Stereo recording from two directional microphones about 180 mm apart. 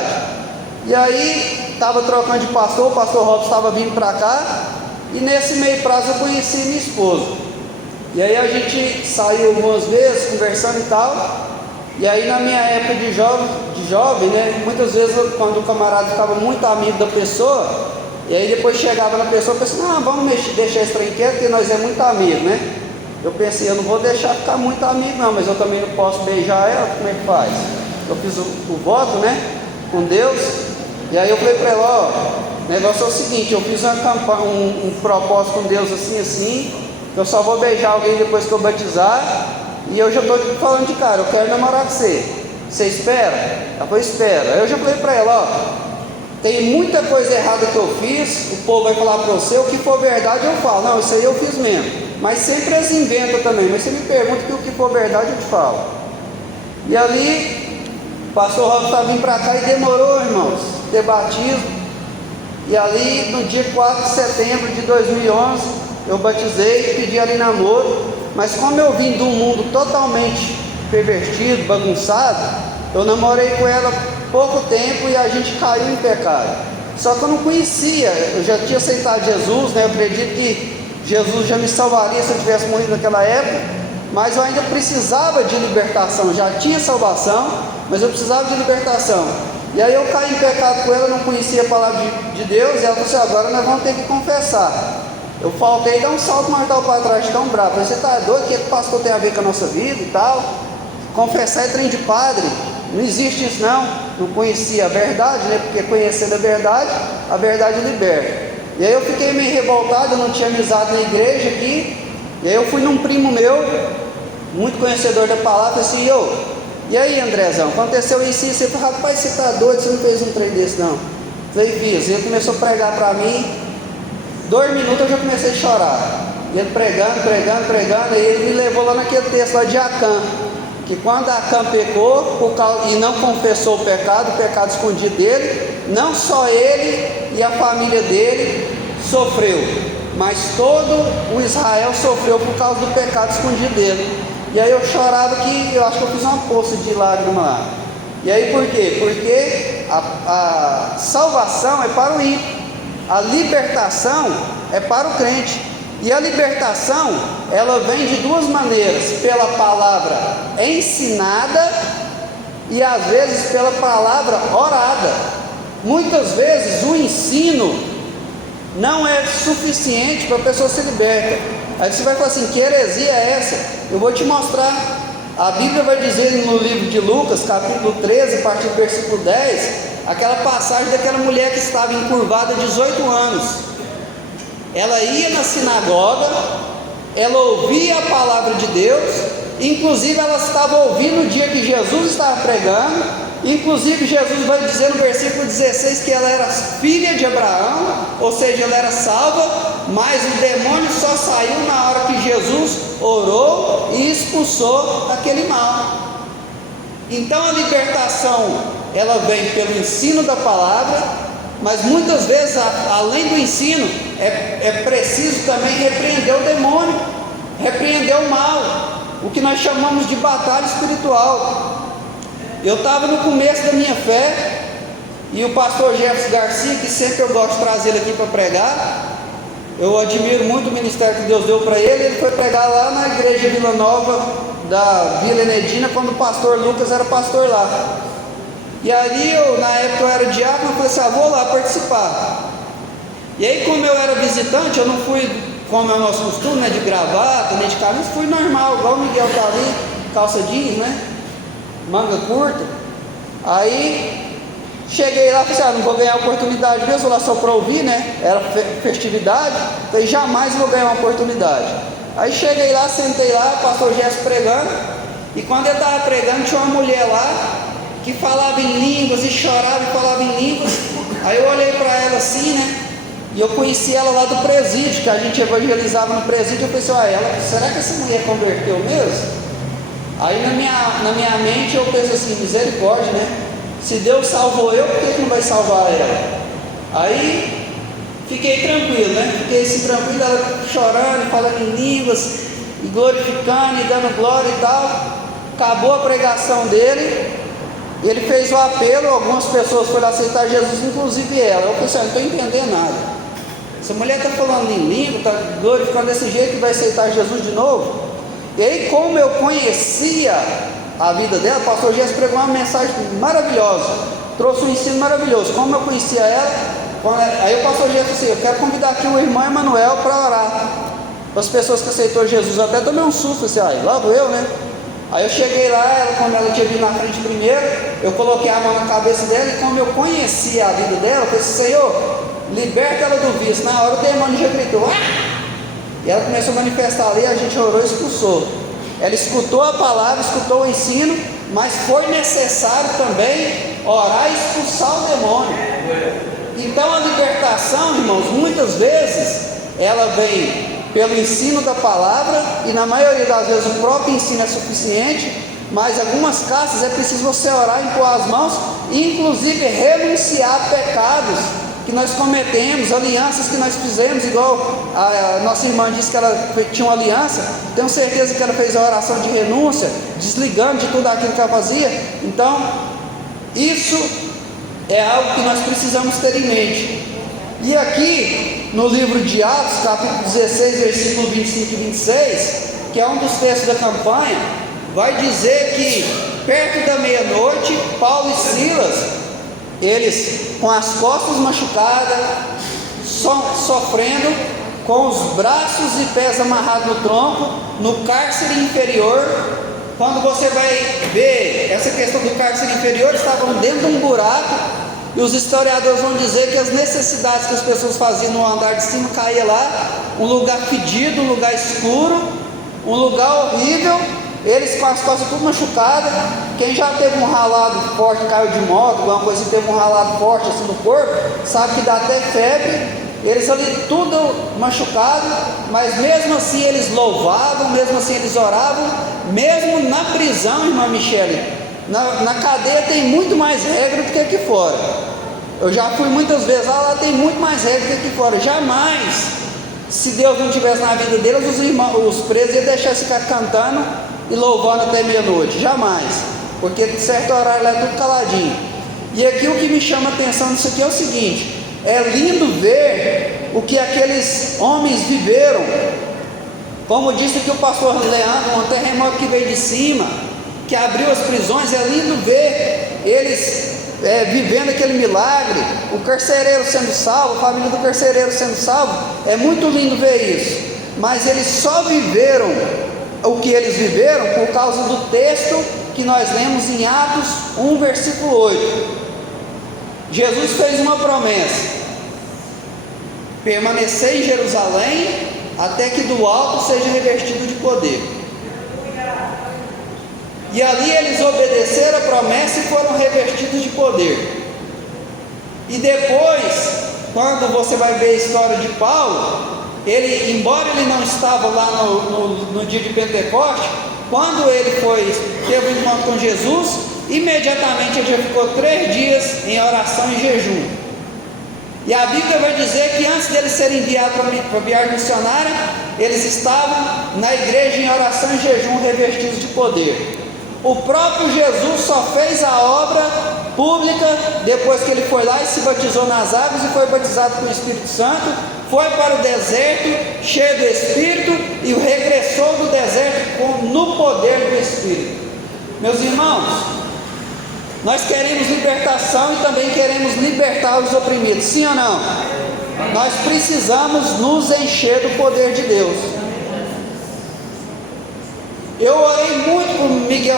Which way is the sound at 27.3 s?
25° right (ahead or behind).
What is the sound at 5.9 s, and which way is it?
Speech, 25° right (ahead or behind).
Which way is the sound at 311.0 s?
25° right (ahead or behind).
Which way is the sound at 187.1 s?
30° right (ahead or behind).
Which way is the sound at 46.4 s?
25° right (ahead or behind).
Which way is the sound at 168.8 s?
25° right (ahead or behind).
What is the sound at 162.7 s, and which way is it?
A man's voice, 25° right (ahead or behind).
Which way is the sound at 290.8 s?
35° right (ahead or behind).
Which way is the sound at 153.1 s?
25° right (ahead or behind).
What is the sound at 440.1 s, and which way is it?
Speech, 30° right (ahead or behind).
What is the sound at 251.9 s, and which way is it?
A man's voice, 30° right (ahead or behind).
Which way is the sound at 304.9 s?
35° right (ahead or behind).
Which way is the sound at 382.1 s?
30° right (ahead or behind).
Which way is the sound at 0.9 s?
25° right (ahead or behind).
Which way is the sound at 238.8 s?
30° right (ahead or behind).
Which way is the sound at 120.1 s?
25° right (ahead or behind).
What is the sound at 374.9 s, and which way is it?
A man's voice, 30° right (ahead or behind).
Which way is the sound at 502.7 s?
30° right (ahead or behind).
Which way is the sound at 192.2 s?
30° right (ahead or behind).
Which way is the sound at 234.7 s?
30° right (ahead or behind).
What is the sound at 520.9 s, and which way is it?
A man's voice, 30° right (ahead or behind).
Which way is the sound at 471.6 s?
20° right (ahead or behind).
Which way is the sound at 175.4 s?
30° right (ahead or behind).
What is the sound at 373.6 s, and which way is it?
A man's voice, 30° right (ahead or behind).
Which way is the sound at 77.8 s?
25° right (ahead or behind).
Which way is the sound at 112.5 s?
25° right (ahead or behind).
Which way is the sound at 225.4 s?
30° right (ahead or behind).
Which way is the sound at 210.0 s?
30° right (ahead or behind).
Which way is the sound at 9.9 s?
25° right (ahead or behind).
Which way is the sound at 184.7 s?
35° right (ahead or behind).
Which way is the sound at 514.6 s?
35° right (ahead or behind).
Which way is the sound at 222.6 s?
35° right (ahead or behind).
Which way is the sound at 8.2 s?
25° right (ahead or behind).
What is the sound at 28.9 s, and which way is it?
Speech, 25° right (ahead or behind).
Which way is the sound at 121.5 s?
25° right (ahead or behind).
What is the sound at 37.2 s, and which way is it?
Speech, 20° right (ahead or behind).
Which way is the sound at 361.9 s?
30° right (ahead or behind).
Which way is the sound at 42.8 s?
20° right (ahead or behind).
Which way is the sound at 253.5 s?
25° right (ahead or behind).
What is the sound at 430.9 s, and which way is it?
Speech, 30° right (ahead or behind).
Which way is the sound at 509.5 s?
35° right (ahead or behind).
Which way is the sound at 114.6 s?
30° right (ahead or behind).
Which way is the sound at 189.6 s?
35° right (ahead or behind).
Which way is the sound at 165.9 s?
30° right (ahead or behind).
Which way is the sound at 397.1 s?
25° right (ahead or behind).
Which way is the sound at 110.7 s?
25° right (ahead or behind).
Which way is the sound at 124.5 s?
25° right (ahead or behind).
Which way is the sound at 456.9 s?
25° right (ahead or behind).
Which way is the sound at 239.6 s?
35° right (ahead or behind).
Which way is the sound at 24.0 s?
25° right (ahead or behind).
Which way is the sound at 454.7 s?
25° right (ahead or behind).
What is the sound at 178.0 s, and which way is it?
A man's voice, 25° right (ahead or behind).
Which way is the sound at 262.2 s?
25° right (ahead or behind).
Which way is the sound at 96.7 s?
25° right (ahead or behind).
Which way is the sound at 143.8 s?
25° right (ahead or behind).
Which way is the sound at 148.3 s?
25° right (ahead or behind).